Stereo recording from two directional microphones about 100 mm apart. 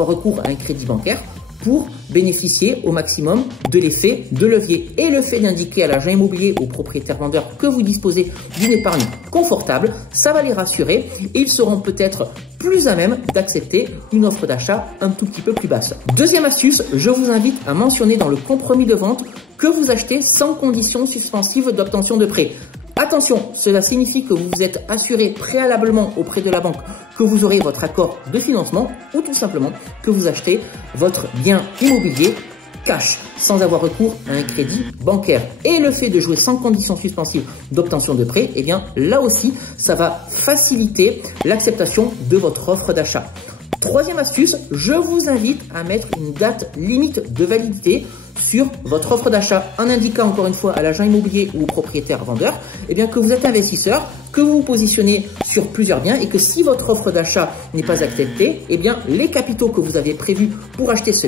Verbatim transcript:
recours à un crédit bancaire pour bénéficier au maximum de l'effet de levier. Et le fait d'indiquer à l'agent immobilier, au propriétaire vendeur, que vous disposez d'une épargne confortable, ça va les rassurer et ils seront peut-être plus à même d'accepter une offre d'achat un tout petit peu plus basse. Deuxième astuce, je vous invite à mentionner dans le compromis de vente que vous achetez sans condition suspensive d'obtention de prêt. Attention, cela signifie que vous vous êtes assuré préalablement auprès de la banque que vous aurez votre accord de financement ou tout simplement que vous achetez votre bien immobilier cash sans avoir recours à un crédit bancaire. Et le fait de jouer sans condition suspensive d'obtention de prêt, eh bien là aussi, ça va faciliter l'acceptation de votre offre d'achat. Troisième astuce, je vous invite à mettre une date limite de validité sur votre offre d'achat en indiquant encore une fois à l'agent immobilier ou au propriétaire vendeur eh bien, que vous êtes investisseur, que vous vous positionnez sur plusieurs biens et que si votre offre d'achat n'est pas acceptée, eh bien, les capitaux que vous avez prévus pour acheter ce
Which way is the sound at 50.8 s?
25° right (ahead or behind).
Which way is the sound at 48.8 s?
15° right (ahead or behind).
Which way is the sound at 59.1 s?
20° right (ahead or behind).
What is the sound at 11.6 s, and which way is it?
Speech, 45° right (ahead or behind).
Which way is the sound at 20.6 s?
40° right (ahead or behind).